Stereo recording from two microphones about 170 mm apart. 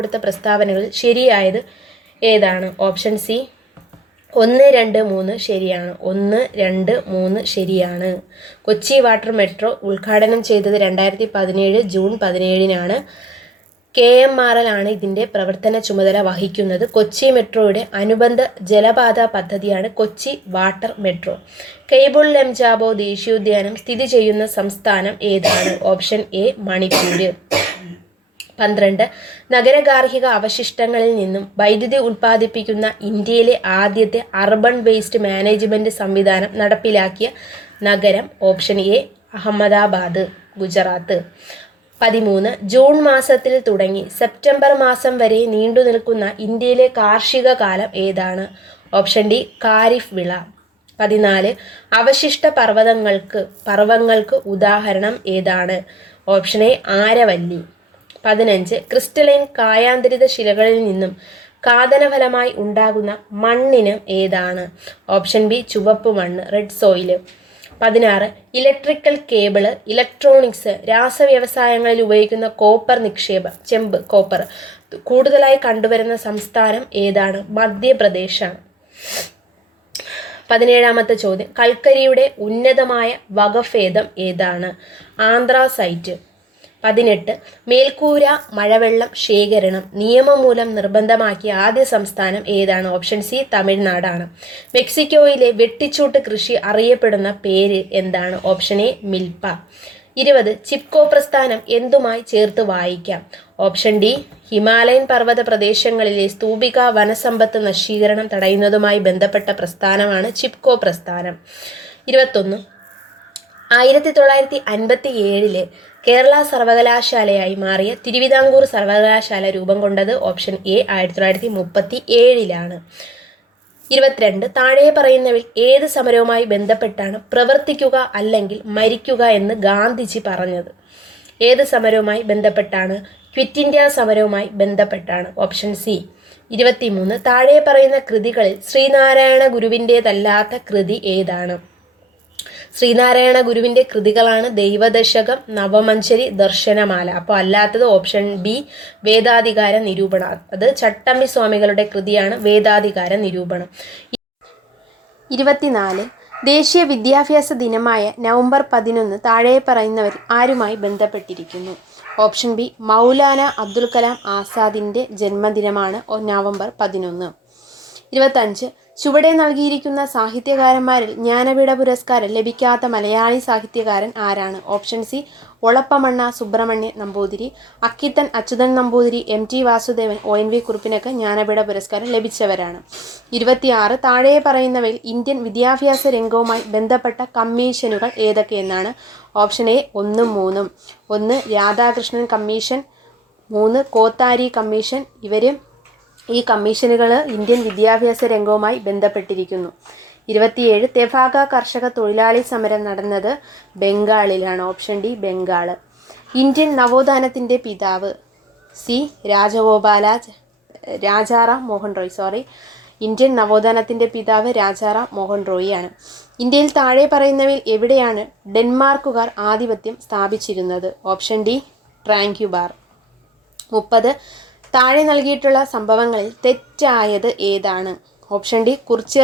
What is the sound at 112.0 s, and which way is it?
A woman's voice, 25° right (ahead or behind).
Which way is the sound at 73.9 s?
25° right (ahead or behind).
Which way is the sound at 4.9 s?
30° right (ahead or behind).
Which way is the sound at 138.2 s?
25° right (ahead or behind).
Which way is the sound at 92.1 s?
30° right (ahead or behind).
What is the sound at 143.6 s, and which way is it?
Speech, 30° right (ahead or behind).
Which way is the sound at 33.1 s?
30° right (ahead or behind).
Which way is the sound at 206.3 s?
20° right (ahead or behind).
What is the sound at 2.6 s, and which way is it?
A woman's voice, 35° right (ahead or behind).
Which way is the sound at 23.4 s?
25° right (ahead or behind).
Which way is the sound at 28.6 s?
30° right (ahead or behind).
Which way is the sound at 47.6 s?
35° right (ahead or behind).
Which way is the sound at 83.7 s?
40° right (ahead or behind).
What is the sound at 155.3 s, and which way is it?
Speech, 20° right (ahead or behind).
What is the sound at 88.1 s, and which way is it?
A woman's voice, 25° right (ahead or behind).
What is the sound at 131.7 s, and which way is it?
Speech, 35° right (ahead or behind).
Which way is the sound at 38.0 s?
30° right (ahead or behind).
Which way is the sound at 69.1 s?
35° right (ahead or behind).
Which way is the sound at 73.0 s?
35° right (ahead or behind).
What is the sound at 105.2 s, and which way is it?
A woman's voice, 20° right (ahead or behind).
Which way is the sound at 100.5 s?
25° right (ahead or behind).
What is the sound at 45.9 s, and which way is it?
Speech, 25° right (ahead or behind).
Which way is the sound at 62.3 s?
30° right (ahead or behind).